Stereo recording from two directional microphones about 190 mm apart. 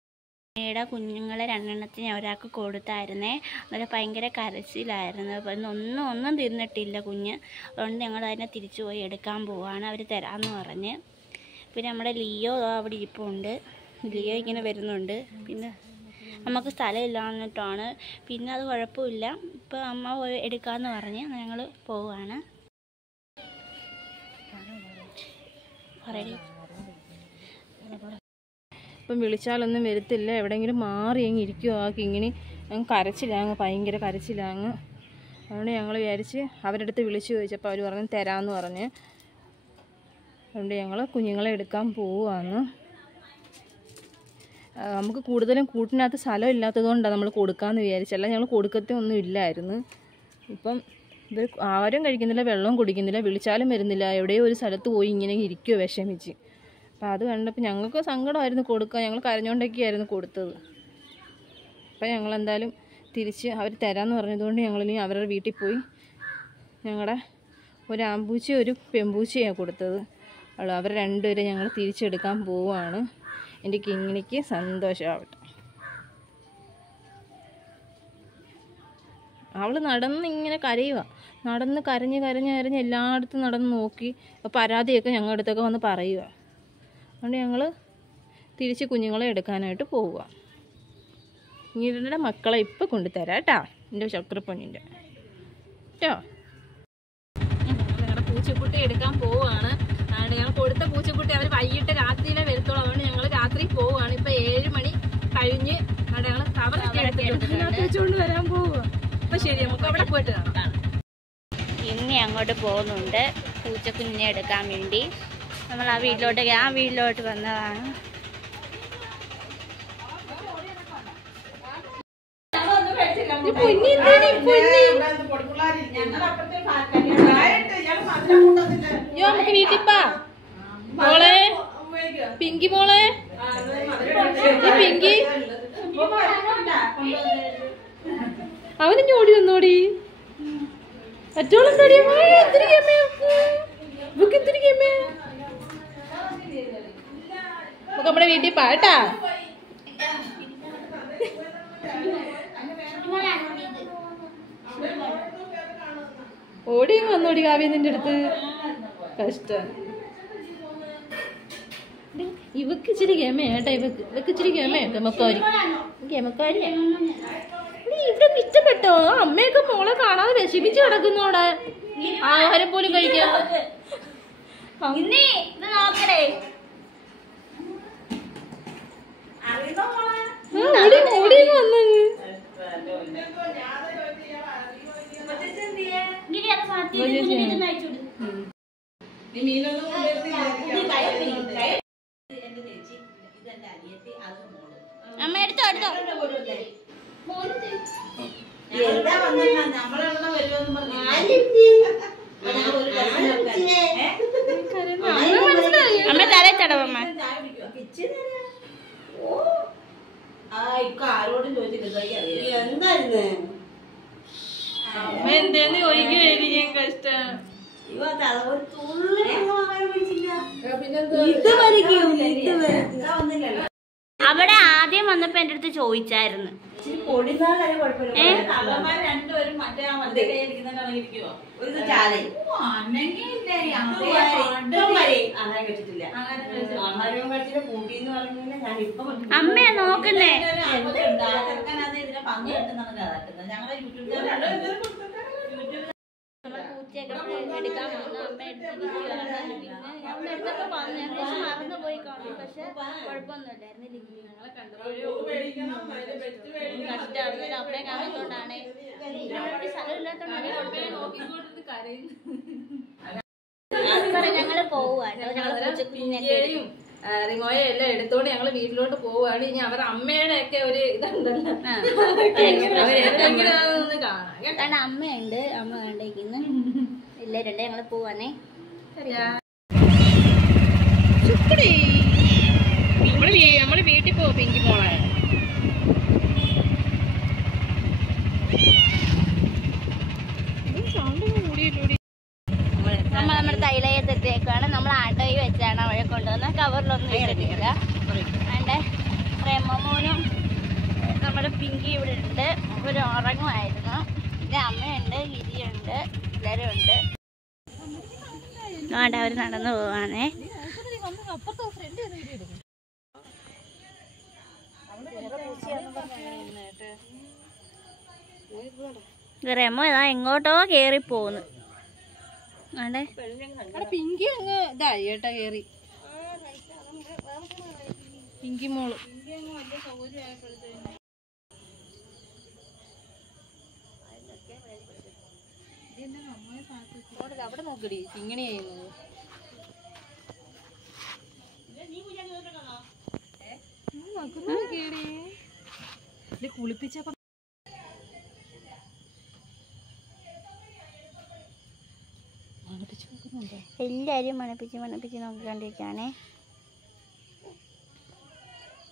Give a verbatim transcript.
യുടെ കുഞ്ഞുങ്ങളെ രണ്ടെണ്ണത്തിന് ഒരാൾക്ക് കൊടുത്തായിരുന്നേ. അന്നേരം ഭയങ്കര കരച്ചിലായിരുന്നു. അപ്പം ഒന്നും ഒന്നും തിന്നിട്ടില്ല കുഞ്ഞ്. അതുകൊണ്ട് ഞങ്ങൾ അതിനെ തിരിച്ചു പോയി എടുക്കാൻ പോവുകയാണ്. അവർ തരാമെന്ന് പറഞ്ഞ്. പിന്നെ നമ്മുടെ ലിയോ അവിടെ ഇരിപ്പുണ്ട്. ലിയോ ഇങ്ങനെ വരുന്നുണ്ട്. പിന്നെ നമുക്ക് സ്ഥലമില്ലാന്നിട്ടാണ്. പിന്നെ അത് കുഴപ്പമില്ല, ഇപ്പോൾ അമ്മ പോയി എടുക്കാമെന്ന് പറഞ്ഞ് ഞങ്ങൾ പോവുകയാണ്. പറയടി. ഇപ്പം വിളിച്ചാലൊന്നും വരത്തില്ല. എവിടെയെങ്കിലും മാറി അങ്ങ് ഇരിക്കുമോ ആ കിങ്ങിണി. അങ്ങ് കരച്ചിലാങ്ങ്, ഭയങ്കര കരച്ചിലാങ്ങ്. അതുകൊണ്ട് ഞങ്ങൾ വിചാരിച്ച് അവരുടെ അടുത്ത് വിളിച്ച് ചോദിച്ചപ്പോൾ അവർ പറഞ്ഞ് തരാമെന്ന് പറഞ്ഞ്. അതുകൊണ്ട് ഞങ്ങൾ കുഞ്ഞുങ്ങളെ എടുക്കാൻ പോവുകയാണ്. നമുക്ക് കൂടുതലും കൂട്ടിനകത്ത് സ്ഥലം ഇല്ലാത്തത് കൊണ്ടാണ് നമ്മൾ കൊടുക്കാമെന്ന് വിചാരിച്ചല്ല. ഞങ്ങൾ കൊടുക്കത്തെ ഒന്നും ഇല്ലായിരുന്നു. ഇപ്പം ഇത് ആരും കഴിക്കുന്നില്ല, വെള്ളവും കുടിക്കുന്നില്ല, വിളിച്ചാലും വരുന്നില്ല. എവിടെയോ ഒരു സ്ഥലത്ത് പോയി ഇങ്ങനെ ഇരിക്കുമോ വിഷമിച്ച്. അപ്പം അത് കണ്ടപ്പോൾ ഞങ്ങൾക്ക് സങ്കടമായിരുന്നു കൊടുക്കാൻ. ഞങ്ങൾ കരഞ്ഞുകൊണ്ടൊക്കെയായിരുന്നു കൊടുത്തത്. അപ്പം ഞങ്ങളെന്തായാലും തിരിച്ച് അവർ തരാമെന്ന് പറഞ്ഞതുകൊണ്ട് ഞങ്ങളിനി അവരുടെ വീട്ടിൽ പോയി ഞങ്ങളുടെ ഒരു ആമ്പൂച്ചയും ഒരു പെമ്പൂച്ചയാണ് കൊടുത്തത്. അവൾ അവർ രണ്ടുപേരെ ഞങ്ങൾ തിരിച്ചെടുക്കാൻ പോവുകയാണ്. എൻ്റെ കിങ്ങിണിക്ക് സന്തോഷമാവട്ടെ. അവൾ നടന്ന് ഇങ്ങനെ കരയുക. നടന്ന് കരഞ്ഞ് കരഞ്ഞ് കരഞ്ഞ് എല്ലായിടത്തും നടന്ന് നോക്കി പരാതിയൊക്കെ ഞങ്ങളുടെ അടുത്തൊക്കെ വന്ന് പറയുക. അതുകൊണ്ട് ഞങ്ങൾ തിരിച്ച് കുഞ്ഞുങ്ങളെ എടുക്കാനായിട്ട് പോവുക. ഇങ്ങയുടെ മക്കളെ ഇപ്പം കൊണ്ടുതരാം കേട്ടോ, എൻ്റെ ചക്രപ്പൊന്നിൻ്റെ കേട്ടോ. ഞങ്ങളുടെ പൂച്ചക്കുട്ടി എടുക്കാൻ പോവുകയാണ്. അതുകൊണ്ട് ഞങ്ങൾ കൊടുത്ത പൂച്ചക്കുട്ടി അവർ വൈകിട്ട് രാത്രിയിലെ വരത്തോളം. അതുകൊണ്ട് ഞങ്ങൾ രാത്രി പോവുകയാണ്. ഇപ്പം ഏഴ് മണി കഴിഞ്ഞ് അവിടെ ഞങ്ങൾ കവറൊക്കെ വരാൻ പോവുക. അപ്പം ശരി, നമുക്ക് അവിടെ പോയിട്ട് കാണാം. ഇനി അങ്ങോട്ട് പോകുന്നുണ്ട് പൂച്ചക്കുഞ്ഞിനെ എടുക്കാൻ വേണ്ടി. നമ്മൾ ആ വീട്ടിലോട്ട് ആ വീട്ടിലോട്ട് വന്നതാണ്. നമുക്ക് വീട്ടിപ്പാ മോളെ, പിങ്കി മോളെ, പിങ്കി അവന് ഞോടി വന്നോടി. മറ്റോളം നമ്മുടെ വീട്ടിൽ പാട്ടാ. ഓടിയും വന്നോടി കാവ്യ നിന്റെ അടുത്ത്. കഷ്ടം. ഇവക്ക് ഇച്ചിരി ഗമയാട്ടാ. ഇവക്ക് ഇവക്ക് ഇച്ചിരി ഗമയാ. ഗമക്കാരി ഗമക്കാരിയാ. ഇവർക്ക് ഇഷ്ടപ്പെട്ടോ? അമ്മയൊക്കെ മോളെ കാണാതെ വിഷമിച്ച് കിടക്കുന്നോടെ. ആഹാരം പോലും കഴിക്കാം. വന്ന് അമ്മ എടുത്തോ എടുത്തോ അമ്മ തലേ തടവമ്മ. ആരോടും ചോദിച്ചില്ല എന്തായിരുന്നു അമ്മ എന്തേന്ന് ചോദിക്കുവായിരുന്നു ഞാൻ കഷ്ടം. അവിടെ ആദ്യം വന്നപ്പോ എന്റെ അടുത്ത് ചോദിച്ചായിരുന്നു അമ്മയാ നോക്കുന്നേ. പൂച്ചയൊക്കെ എടുക്കാൻ വന്നു അമ്മ എടുത്തിരിക്കുകയാണ്. പിന്നെ ഞങ്ങൾ എടുത്തപ്പോ പറഞ്ഞു മറന്നു പോയി കാണും. പക്ഷെ കുഴപ്പമൊന്നുമില്ലായിരുന്നു. കഷ്ടമാണ് അമ്മയെ കാണുന്നതുകൊണ്ടാണ് സ്ഥലം ഇല്ലാത്തതുകൊണ്ടാണ് ഞങ്ങള് പോവാട്ടോ. ഞങ്ങള് റിമോയെ എല്ലാം എടുത്തോണ്ട് ഞങ്ങള് വീട്ടിലോട്ട് പോവുകയാണ്. ഇനി അവരുടെ അമ്മയുടെ ഒക്കെ ഒരു ഇതുണ്ടല്ലോ എങ്ങനെയാണെന്ന് കാണാം. കാരണം അമ്മയുണ്ട്, അമ്മ കണ്ടേക്കുന്നു എല്ലാവരുണ്ട്. ഞങ്ങള് പോവാണേ. നമ്മള് വീട്ടിൽ പോവും പിങ്കി മോളെ. നമ്മൾ നമ്മുടെ തൈലയത്തെത്തിയേക്കാണ്. നമ്മൾ ആട്ടോയിൽ വെച്ചാണ് അവരെ കൊണ്ടുവന്ന. കവറിലൊന്നും ഇട്ടിട്ടില്ല. അതിൻ്റെ റെമോനും നമ്മുടെ പിങ്കി ഇവിടെ ഉണ്ട്. ഒരു ഉറങ്ങുമായിരുന്നു. പിന്നെ അമ്മയുണ്ട്, ഗിരിയുണ്ട്, എല്ലാവരും ഉണ്ട്. അതുകൊണ്ട് അവർ നടന്നു പോവാണേ. റെമോ ഇതാ എങ്ങോട്ടോ കേറിപ്പോന്ന്. പിങ്കി അങ്ങ് ഇതായി കേട്ടാ കേറി. പിങ്കി മോള് അവിടെ നോക്കടി ഇങ്ങനെ ചെയ്യുന്നത്. കുളിപ്പിച്ചപ്പോ എല്ലാരും മണപ്പിച്ച് മണപ്പിച്ച് നോക്കിക്കൊണ്ടിരിക്കുകയാണേ.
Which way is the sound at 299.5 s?
Centre (ahead or behind).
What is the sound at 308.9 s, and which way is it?
A woman's voice, centre (ahead or behind).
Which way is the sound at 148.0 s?
Centre (ahead or behind).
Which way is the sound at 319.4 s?
10° left (ahead or behind).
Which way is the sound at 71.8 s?
Centre (ahead or behind).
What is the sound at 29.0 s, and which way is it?
A woman's voice, centre (ahead or behind).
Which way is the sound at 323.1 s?
50° left (ahead or behind).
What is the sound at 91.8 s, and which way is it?
A woman's voice, centre (ahead or behind).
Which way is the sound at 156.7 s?
Centre (ahead or behind).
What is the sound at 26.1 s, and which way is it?
A woman's voice, centre (ahead or behind).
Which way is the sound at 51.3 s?
15° left (ahead or behind).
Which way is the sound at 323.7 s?
15° left (ahead or behind).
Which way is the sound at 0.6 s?
Centre (ahead or behind).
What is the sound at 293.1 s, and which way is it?
Vehicle, centre (ahead or behind).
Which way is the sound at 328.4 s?
35° left (ahead or behind).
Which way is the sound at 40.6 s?
Centre (ahead or behind).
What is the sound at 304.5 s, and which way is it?
Vehicle, centre (ahead or behind).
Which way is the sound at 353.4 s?
15° left (ahead or behind).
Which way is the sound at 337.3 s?
40° left (ahead or behind).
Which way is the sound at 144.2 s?
Centre (ahead or behind).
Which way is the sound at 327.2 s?
40° left (ahead or behind).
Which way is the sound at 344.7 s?
50° left (ahead or behind).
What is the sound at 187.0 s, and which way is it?
A woman's voice, centre (ahead or behind).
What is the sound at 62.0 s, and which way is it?
Speech, centre (ahead or behind).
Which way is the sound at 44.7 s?
Centre (ahead or behind).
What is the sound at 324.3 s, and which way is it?
Speech, 30° left (ahead or behind).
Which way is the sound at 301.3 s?
5° left (ahead or behind).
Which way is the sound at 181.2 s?
Centre (ahead or behind).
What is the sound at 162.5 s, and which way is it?
A woman's voice, centre (ahead or behind).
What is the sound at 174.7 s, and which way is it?
A woman's voice, 5° left (ahead or behind).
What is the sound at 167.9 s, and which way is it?
A woman's voice, 10° left (ahead or behind).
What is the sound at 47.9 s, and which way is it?
Speech, 5° left (ahead or behind).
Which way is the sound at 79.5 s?
Centre (ahead or behind).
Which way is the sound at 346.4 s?
60° left (ahead or behind).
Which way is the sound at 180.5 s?
5° left (ahead or behind).